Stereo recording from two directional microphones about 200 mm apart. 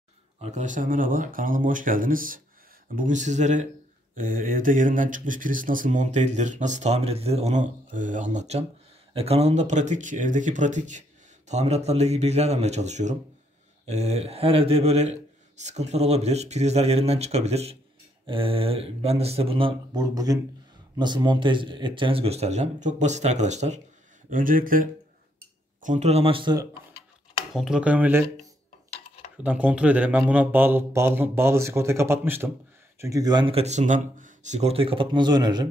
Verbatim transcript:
Arkadaşlar merhaba, kanalıma hoş geldiniz. Bugün sizlere e, evde yerinden çıkmış priz nasıl monte edilir, nasıl tamir edilir onu e, anlatacağım. E, kanalımda pratik, evdeki pratik tamiratlarla ilgili bilgiler vermeye çalışıyorum. E, her evde böyle sıkıntılar olabilir, prizler yerinden çıkabilir. E, ben de size bundan bu, bugün nasıl monte edeceğinizi göstereceğim. Çok basit arkadaşlar. Öncelikle kontrol amaçlı kontrol kalemıyla şuradan kontrol edelim. Ben buna bağlı, bağlı, bağlı sigortayı kapatmıştım. Çünkü güvenlik açısından sigortayı kapatmanızı öneririm.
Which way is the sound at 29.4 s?
5° right (ahead or behind).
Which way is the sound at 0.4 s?
35° right (ahead or behind).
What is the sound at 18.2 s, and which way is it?
Speech, 25° right (ahead or behind).